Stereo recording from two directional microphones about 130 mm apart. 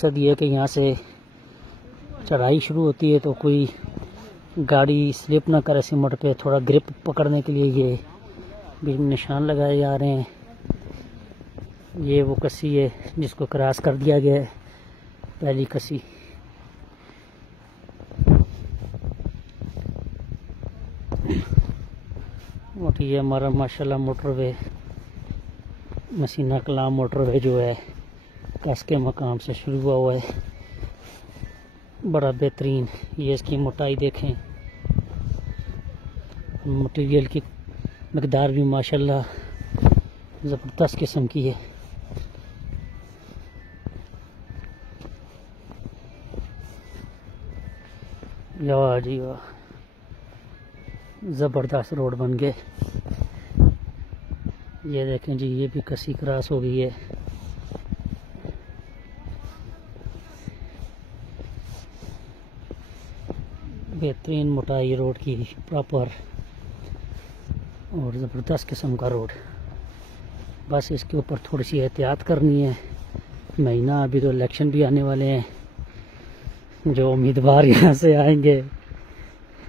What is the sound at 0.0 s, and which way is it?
Speech, 20° right (ahead or behind).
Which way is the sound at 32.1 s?
20° right (ahead or behind).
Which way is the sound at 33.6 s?
40° right (ahead or behind).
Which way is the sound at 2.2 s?
35° right (ahead or behind).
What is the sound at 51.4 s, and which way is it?
Speech, 20° right (ahead or behind).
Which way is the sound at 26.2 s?
30° right (ahead or behind).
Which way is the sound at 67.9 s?
35° right (ahead or behind).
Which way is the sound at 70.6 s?
30° right (ahead or behind).